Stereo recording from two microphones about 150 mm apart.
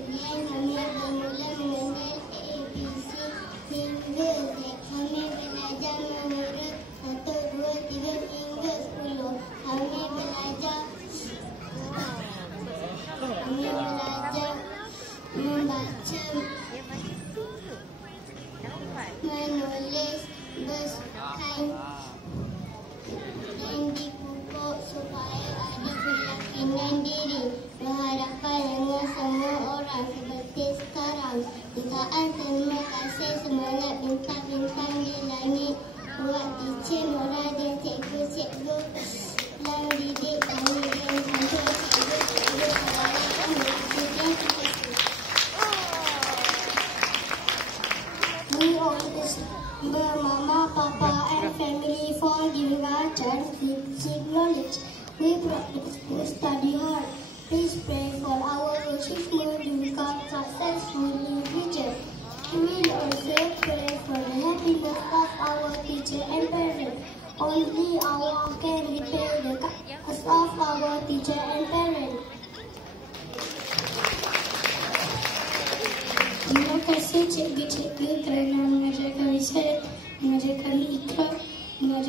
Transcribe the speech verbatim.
hमें bermula mengenal A B C hingga Z. Kami belajar mengurut satu, dua, tiga hingga sepuluh. Kami belajar Kami belajar membaca, menulis, bersukan dan dipupuk supaya ada keyakinan diri berhadapan dengan semua orang seperti sekarang. Jutaan terima kasih semangat bintang-bintang di langit buat teacher Nora dan cikgu-cikgu yang didik kami dan juga cikgu-cikgu peralatan berkhususnya we always Mama, Papa and family for giving our chance with deep knowledge. We practice, we study hard. Please pray for our wishes more to become successful in the future. We will also pray for the happiness of our teacher and parents. Only Allah can repay the kindness of our teacher and parents. Terima kasih cikgu-cikgu kerana mengajar kami saya, mengajar kami ikrar, mengajar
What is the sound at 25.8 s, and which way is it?
Music, 35° left (ahead or behind).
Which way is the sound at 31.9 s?
30° left (ahead or behind).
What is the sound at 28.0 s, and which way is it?
Child singing, 35° left (ahead or behind).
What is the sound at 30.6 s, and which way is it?
Child singing, 30° left (ahead or behind).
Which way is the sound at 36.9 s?
40° left (ahead or behind).